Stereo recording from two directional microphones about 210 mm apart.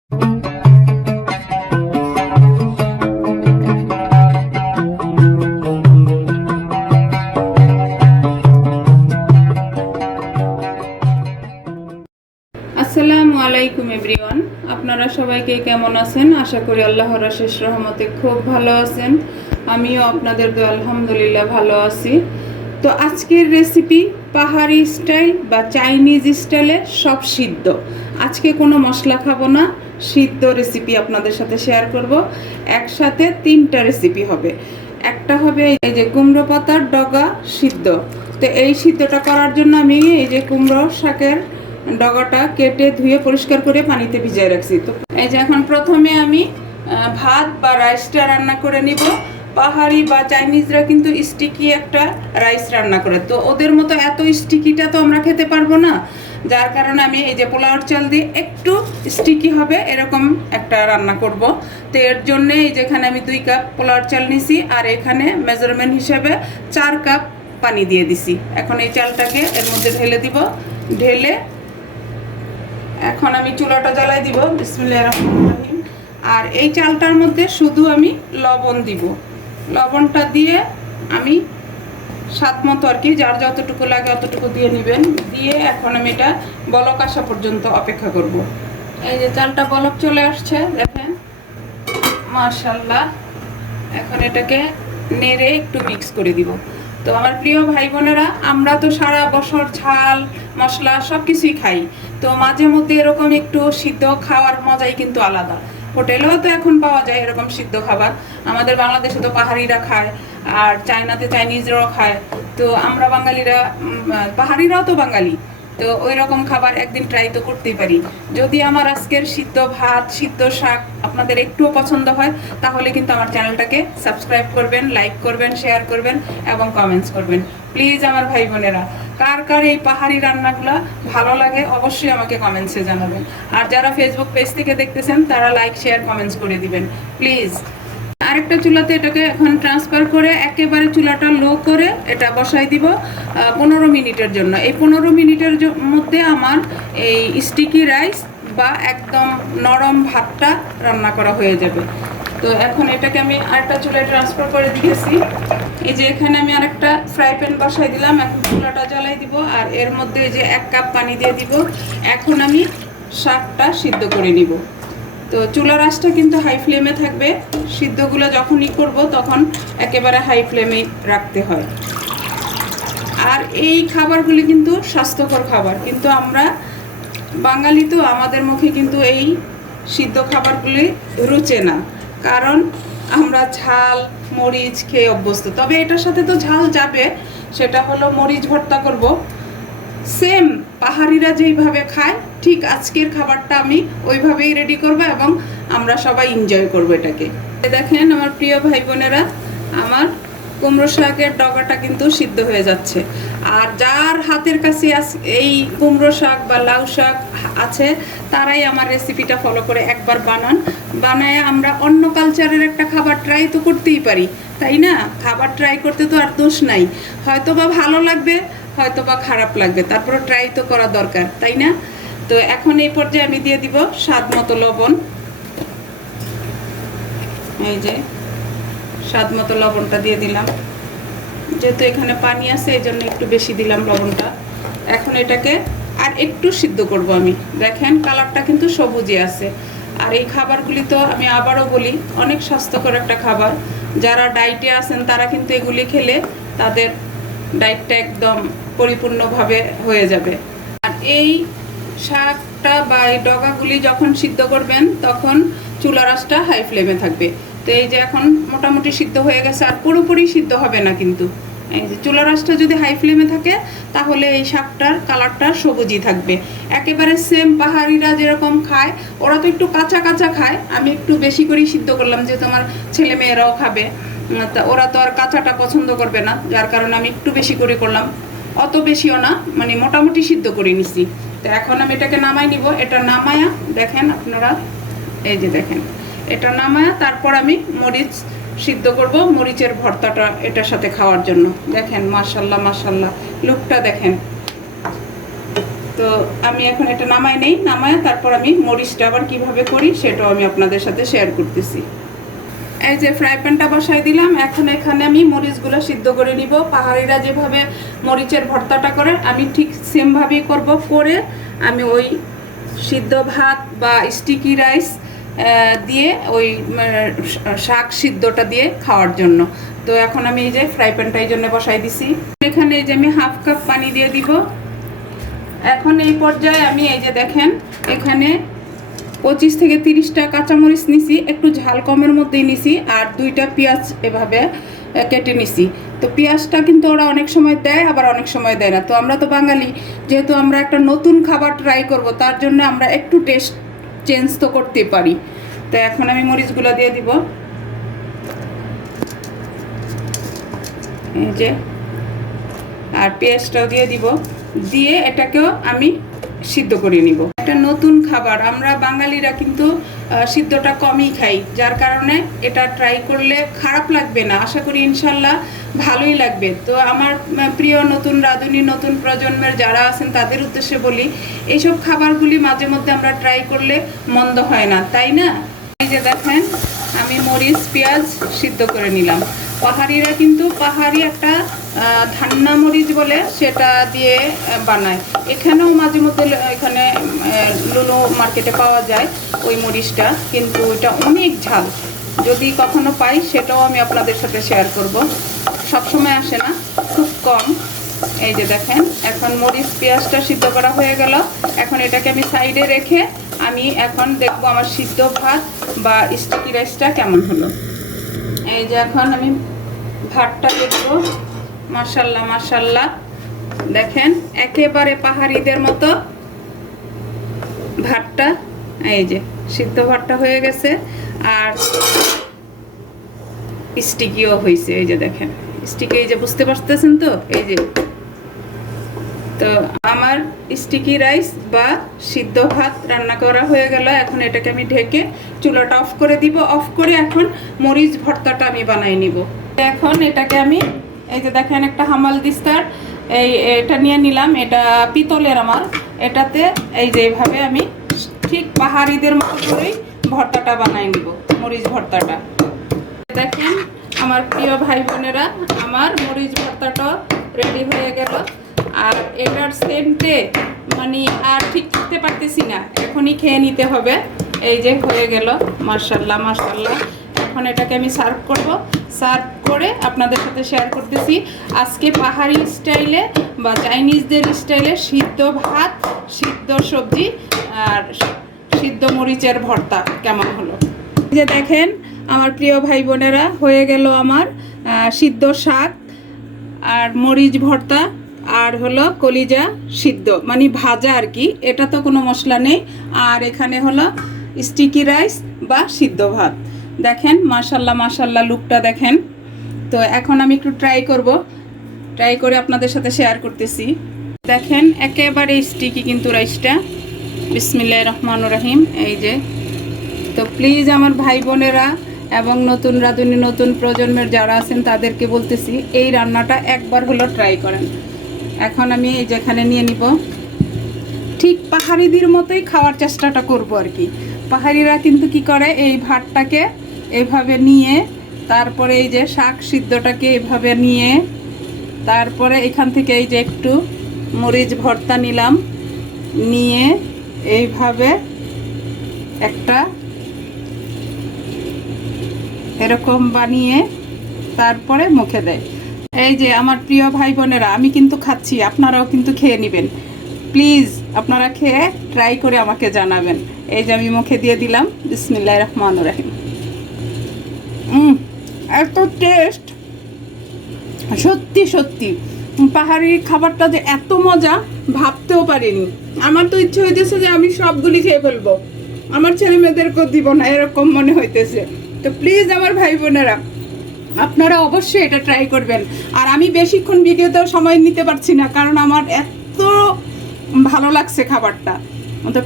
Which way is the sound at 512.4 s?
45° left (ahead or behind).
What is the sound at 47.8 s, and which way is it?
A woman's voice, 50° left (ahead or behind).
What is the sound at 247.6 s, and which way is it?
Speech, 50° left (ahead or behind).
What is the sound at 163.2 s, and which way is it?
A woman's voice, 55° left (ahead or behind).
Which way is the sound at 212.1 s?
45° left (ahead or behind).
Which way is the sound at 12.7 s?
45° left (ahead or behind).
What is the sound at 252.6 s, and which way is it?
Speech, 45° left (ahead or behind).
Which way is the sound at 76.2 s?
50° left (ahead or behind).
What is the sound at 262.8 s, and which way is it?
A woman's voice, 50° left (ahead or behind).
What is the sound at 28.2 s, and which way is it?
A woman's voice, 45° left (ahead or behind).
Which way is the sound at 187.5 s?
55° left (ahead or behind).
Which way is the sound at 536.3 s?
40° left (ahead or behind).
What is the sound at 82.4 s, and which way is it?
A woman's voice, 50° left (ahead or behind).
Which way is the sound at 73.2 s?
55° left (ahead or behind).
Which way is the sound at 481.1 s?
35° left (ahead or behind).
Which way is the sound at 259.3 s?
50° left (ahead or behind).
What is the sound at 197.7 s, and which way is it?
A woman's voice, 50° left (ahead or behind).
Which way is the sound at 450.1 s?
30° right (ahead or behind).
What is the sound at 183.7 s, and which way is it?
A woman's voice, 50° left (ahead or behind).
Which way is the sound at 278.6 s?
50° left (ahead or behind).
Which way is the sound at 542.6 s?
35° left (ahead or behind).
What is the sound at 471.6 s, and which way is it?
Speech, 35° right (ahead or behind).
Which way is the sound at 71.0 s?
55° left (ahead or behind).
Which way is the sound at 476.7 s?
40° right (ahead or behind).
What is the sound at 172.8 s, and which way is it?
Speech, 50° left (ahead or behind).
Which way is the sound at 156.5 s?
50° left (ahead or behind).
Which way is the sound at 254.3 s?
50° left (ahead or behind).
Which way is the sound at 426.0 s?
45° left (ahead or behind).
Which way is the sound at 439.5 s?
35° right (ahead or behind).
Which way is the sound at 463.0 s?
40° right (ahead or behind).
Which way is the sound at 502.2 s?
45° left (ahead or behind).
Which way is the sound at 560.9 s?
35° left (ahead or behind).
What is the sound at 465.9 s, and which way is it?
Speech, 35° right (ahead or behind).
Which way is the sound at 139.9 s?
45° left (ahead or behind).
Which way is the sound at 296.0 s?
45° left (ahead or behind).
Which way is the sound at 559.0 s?
40° left (ahead or behind).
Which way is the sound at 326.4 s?
50° left (ahead or behind).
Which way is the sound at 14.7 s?
45° left (ahead or behind).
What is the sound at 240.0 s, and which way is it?
Speech, 50° left (ahead or behind).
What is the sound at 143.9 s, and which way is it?
A woman's voice, 45° left (ahead or behind).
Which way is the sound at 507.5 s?
40° left (ahead or behind).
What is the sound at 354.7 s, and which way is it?
A woman's voice, 50° left (ahead or behind).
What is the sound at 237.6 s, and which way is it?
Speech, 50° left (ahead or behind).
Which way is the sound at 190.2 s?
50° left (ahead or behind).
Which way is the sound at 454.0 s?
35° right (ahead or behind).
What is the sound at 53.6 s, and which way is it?
A woman's voice, 45° left (ahead or behind).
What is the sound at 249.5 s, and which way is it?
Speech, 45° left (ahead or behind).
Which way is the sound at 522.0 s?
40° left (ahead or behind).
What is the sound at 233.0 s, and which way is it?
Speech, 50° left (ahead or behind).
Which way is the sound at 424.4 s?
50° left (ahead or behind).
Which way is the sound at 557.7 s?
35° left (ahead or behind).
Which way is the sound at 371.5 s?
50° left (ahead or behind).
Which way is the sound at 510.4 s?
45° left (ahead or behind).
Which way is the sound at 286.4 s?
50° left (ahead or behind).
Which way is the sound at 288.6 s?
50° left (ahead or behind).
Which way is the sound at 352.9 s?
50° left (ahead or behind).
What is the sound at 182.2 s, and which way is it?
A woman's voice, 50° left (ahead or behind).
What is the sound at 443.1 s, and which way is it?
A woman's voice, 30° right (ahead or behind).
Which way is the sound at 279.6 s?
45° left (ahead or behind).